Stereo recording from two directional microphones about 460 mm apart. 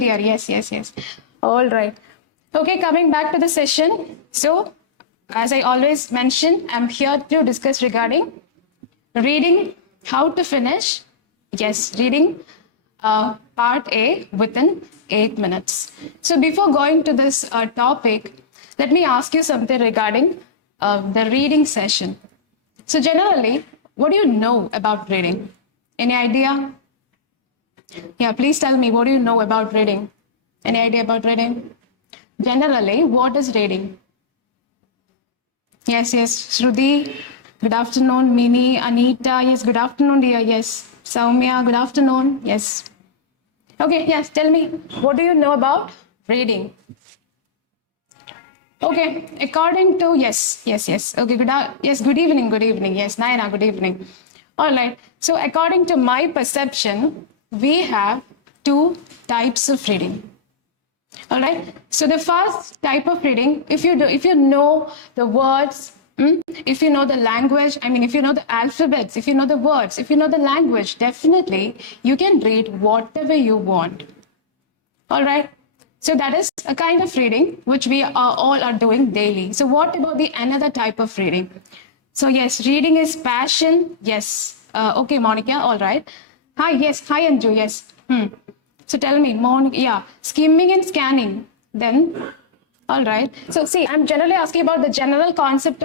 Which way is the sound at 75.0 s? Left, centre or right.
Left.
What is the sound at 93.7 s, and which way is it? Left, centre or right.
A woman's voice, left.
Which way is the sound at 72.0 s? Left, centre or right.
Left.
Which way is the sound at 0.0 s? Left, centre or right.
Left.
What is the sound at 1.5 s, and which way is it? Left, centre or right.
A woman's voice, left.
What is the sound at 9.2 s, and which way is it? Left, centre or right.
A woman's voice, left.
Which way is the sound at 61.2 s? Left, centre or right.
Left.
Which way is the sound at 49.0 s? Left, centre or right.
Left.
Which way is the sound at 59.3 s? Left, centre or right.
Left.